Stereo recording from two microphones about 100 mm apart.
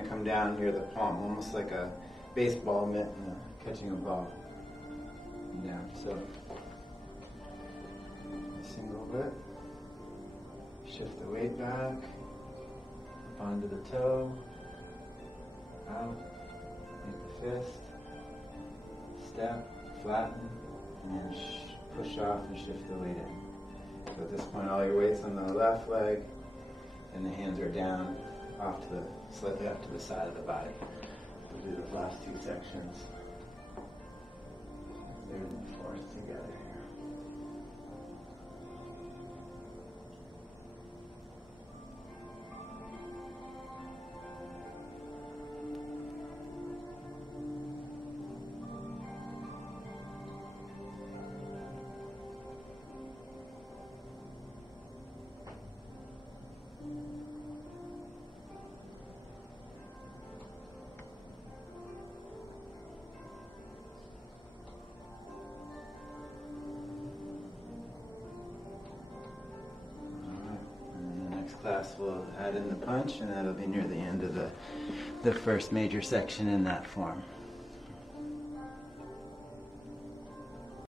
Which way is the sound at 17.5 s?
Centre (ahead or behind).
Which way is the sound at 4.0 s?
15° left (ahead or behind).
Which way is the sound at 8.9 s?
Centre (ahead or behind).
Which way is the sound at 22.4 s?
Centre (ahead or behind).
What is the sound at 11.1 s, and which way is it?
Speech, centre (ahead or behind).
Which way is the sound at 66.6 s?
Centre (ahead or behind).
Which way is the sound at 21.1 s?
Centre (ahead or behind).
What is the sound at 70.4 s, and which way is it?
Speech, centre (ahead or behind).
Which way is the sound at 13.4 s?
Centre (ahead or behind).